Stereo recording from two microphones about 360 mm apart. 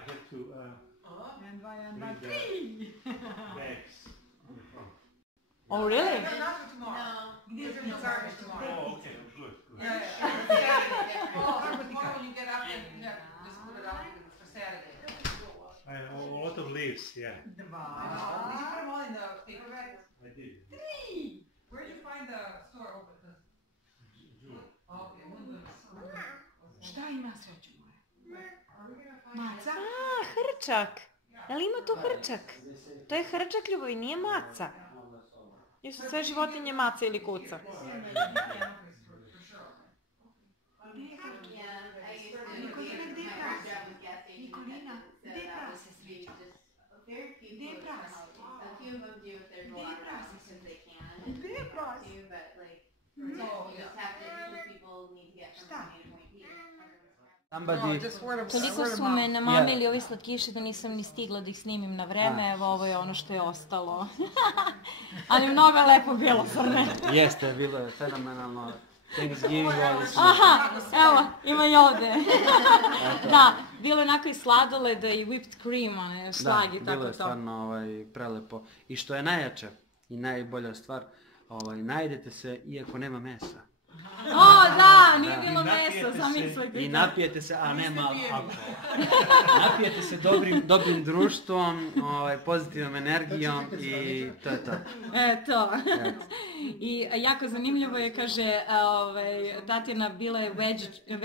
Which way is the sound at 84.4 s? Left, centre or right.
Centre.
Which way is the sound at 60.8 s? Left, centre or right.
Centre.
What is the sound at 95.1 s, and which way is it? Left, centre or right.
Speech, centre.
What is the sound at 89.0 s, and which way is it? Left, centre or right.
Speech, centre.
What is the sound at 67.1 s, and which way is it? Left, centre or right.
Speech, centre.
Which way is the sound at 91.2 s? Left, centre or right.
Centre.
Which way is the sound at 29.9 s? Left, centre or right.
Centre.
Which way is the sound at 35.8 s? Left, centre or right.
Centre.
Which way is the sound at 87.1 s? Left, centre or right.
Right.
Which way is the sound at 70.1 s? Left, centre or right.
Centre.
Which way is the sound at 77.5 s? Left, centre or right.
Centre.